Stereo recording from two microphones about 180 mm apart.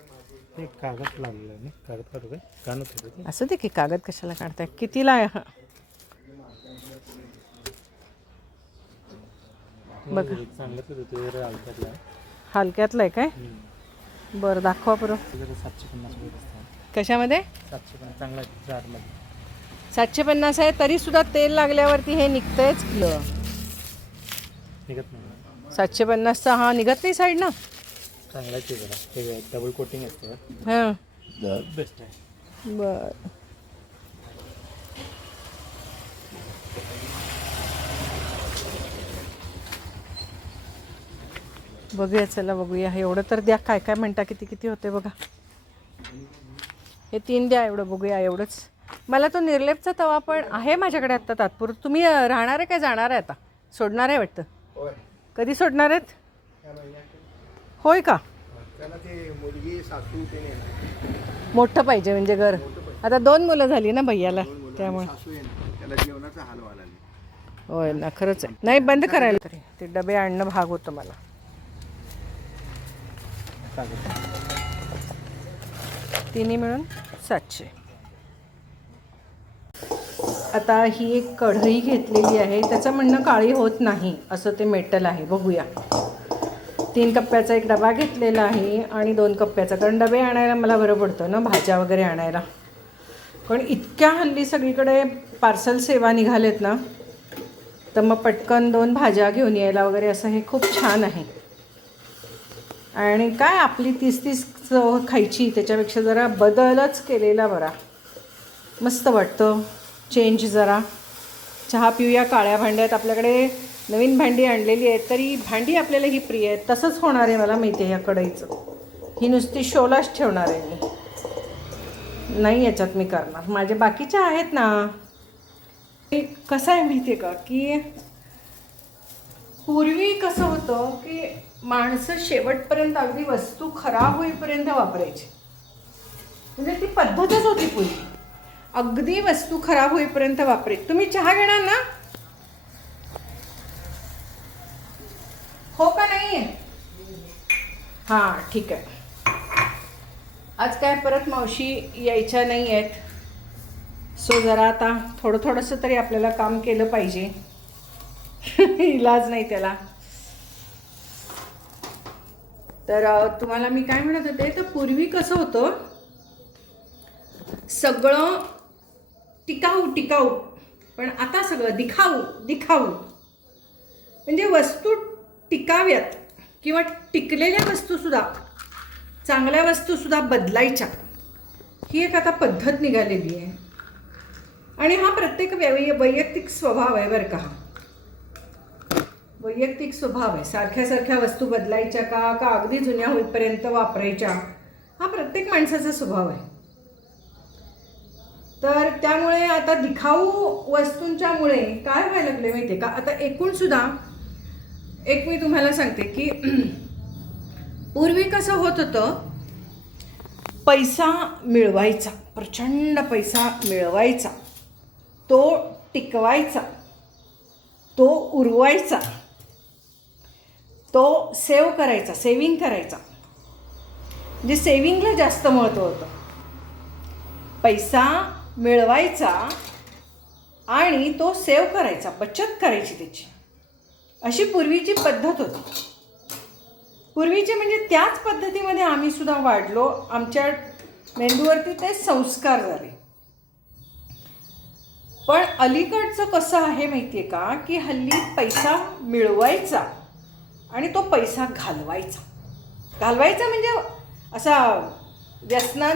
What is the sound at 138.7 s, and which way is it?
Speech, centre (ahead or behind).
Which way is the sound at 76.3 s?
5° left (ahead or behind).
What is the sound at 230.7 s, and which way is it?
A woman's voice, 5° right (ahead or behind).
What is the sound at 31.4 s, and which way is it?
Speech, 15° right (ahead or behind).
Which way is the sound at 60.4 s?
70° left (ahead or behind).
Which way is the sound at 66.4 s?
15° left (ahead or behind).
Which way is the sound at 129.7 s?
5° left (ahead or behind).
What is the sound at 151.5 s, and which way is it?
Speech, centre (ahead or behind).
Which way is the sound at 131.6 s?
5° right (ahead or behind).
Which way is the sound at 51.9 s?
5° right (ahead or behind).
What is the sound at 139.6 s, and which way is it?
Speech, centre (ahead or behind).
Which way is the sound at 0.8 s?
10° right (ahead or behind).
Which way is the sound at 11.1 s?
15° right (ahead or behind).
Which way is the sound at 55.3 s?
10° left (ahead or behind).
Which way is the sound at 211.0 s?
Centre (ahead or behind).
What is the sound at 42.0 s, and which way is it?
Speech, 10° left (ahead or behind).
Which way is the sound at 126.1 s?
Centre (ahead or behind).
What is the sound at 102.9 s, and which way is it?
A woman's voice, centre (ahead or behind).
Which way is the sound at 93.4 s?
Centre (ahead or behind).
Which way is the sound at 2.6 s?
10° left (ahead or behind).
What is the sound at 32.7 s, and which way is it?
Speech, 15° left (ahead or behind).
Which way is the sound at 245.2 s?
Centre (ahead or behind).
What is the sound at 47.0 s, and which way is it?
Speech, centre (ahead or behind).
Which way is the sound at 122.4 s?
Centre (ahead or behind).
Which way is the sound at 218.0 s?
5° right (ahead or behind).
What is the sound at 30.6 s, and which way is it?
Speech, centre (ahead or behind).